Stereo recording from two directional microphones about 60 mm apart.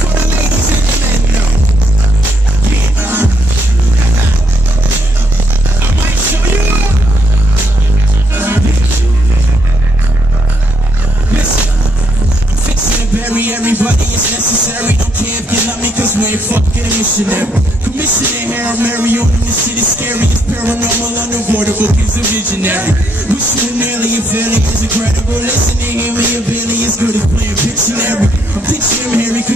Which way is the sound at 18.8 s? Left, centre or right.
Right.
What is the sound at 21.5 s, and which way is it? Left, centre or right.
Music, right.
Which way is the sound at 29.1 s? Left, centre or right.
Right.